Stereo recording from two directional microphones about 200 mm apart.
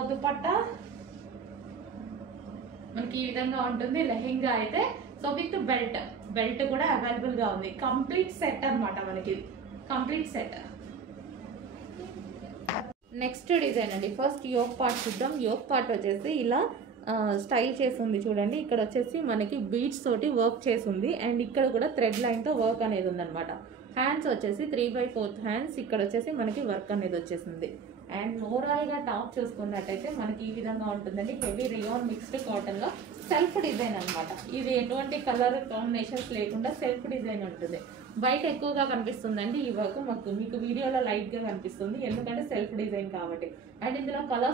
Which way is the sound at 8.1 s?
15° right (ahead or behind).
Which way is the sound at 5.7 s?
20° right (ahead or behind).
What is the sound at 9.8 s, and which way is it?
A woman's voice, 15° right (ahead or behind).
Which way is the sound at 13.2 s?
30° right (ahead or behind).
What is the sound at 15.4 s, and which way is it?
A woman's voice, 30° right (ahead or behind).